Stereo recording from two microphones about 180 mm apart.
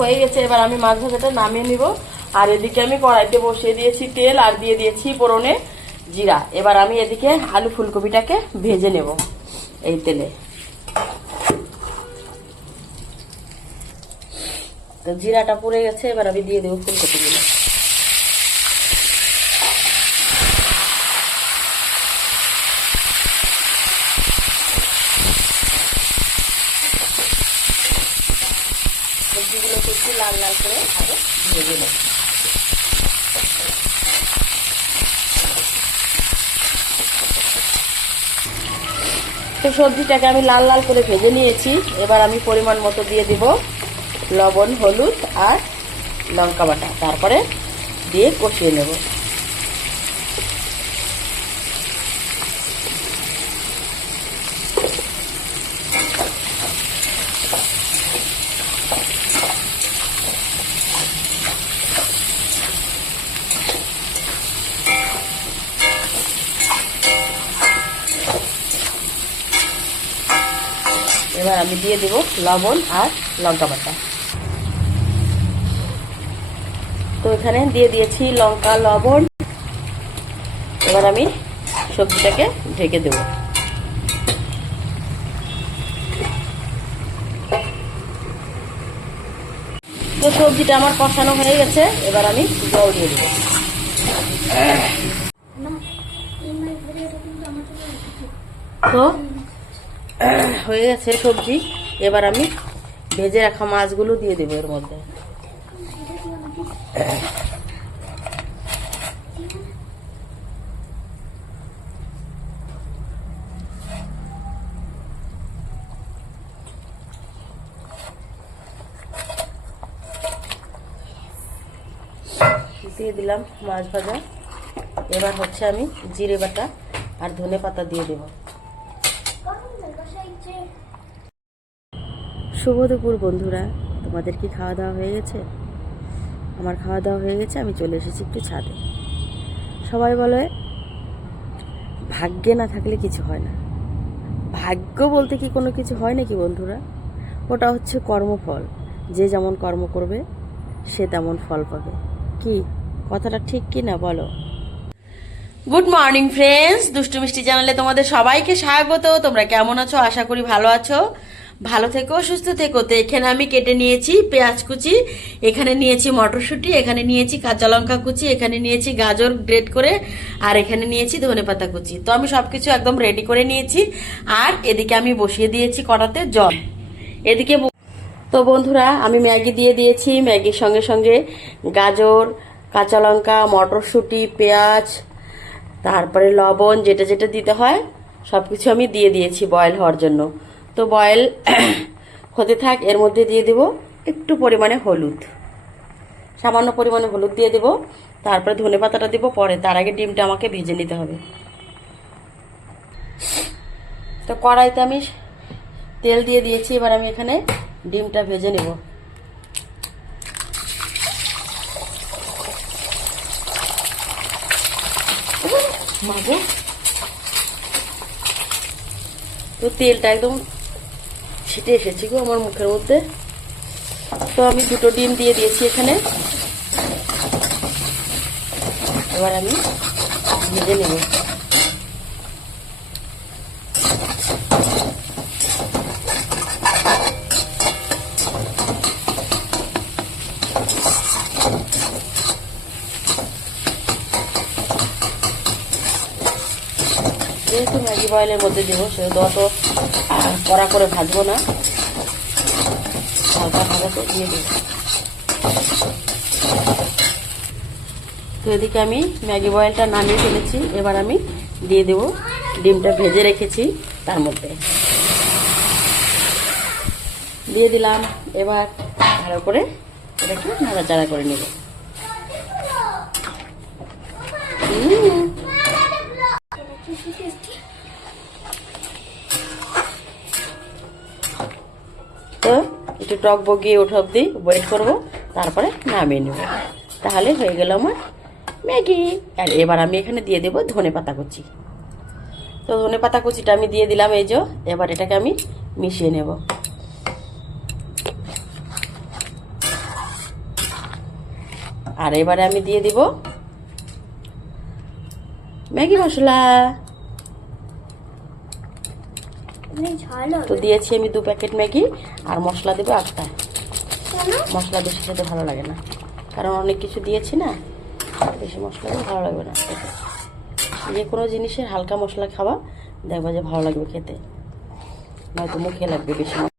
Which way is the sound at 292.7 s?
Centre (ahead or behind).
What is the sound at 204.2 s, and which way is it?
A woman's voice, centre (ahead or behind).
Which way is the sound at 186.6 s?
5° left (ahead or behind).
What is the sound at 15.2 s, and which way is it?
Speech, 5° left (ahead or behind).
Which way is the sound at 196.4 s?
20° left (ahead or behind).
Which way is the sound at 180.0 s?
10° right (ahead or behind).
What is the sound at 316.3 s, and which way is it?
A woman's voice, centre (ahead or behind).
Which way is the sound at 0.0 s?
5° right (ahead or behind).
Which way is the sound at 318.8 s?
Centre (ahead or behind).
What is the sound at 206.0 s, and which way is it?
A woman's voice, 20° right (ahead or behind).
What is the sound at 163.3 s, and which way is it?
A woman's voice, 5° left (ahead or behind).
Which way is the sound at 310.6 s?
10° right (ahead or behind).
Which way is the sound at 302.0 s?
5° right (ahead or behind).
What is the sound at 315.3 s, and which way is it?
A woman's voice, 15° right (ahead or behind).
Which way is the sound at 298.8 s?
5° left (ahead or behind).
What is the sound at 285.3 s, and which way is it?
A woman's voice, 5° left (ahead or behind).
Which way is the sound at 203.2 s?
Centre (ahead or behind).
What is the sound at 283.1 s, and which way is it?
A woman's voice, 5° left (ahead or behind).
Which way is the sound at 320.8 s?
Centre (ahead or behind).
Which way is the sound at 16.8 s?
Centre (ahead or behind).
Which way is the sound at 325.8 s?
Centre (ahead or behind).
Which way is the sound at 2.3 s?
10° right (ahead or behind).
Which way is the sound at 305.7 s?
10° right (ahead or behind).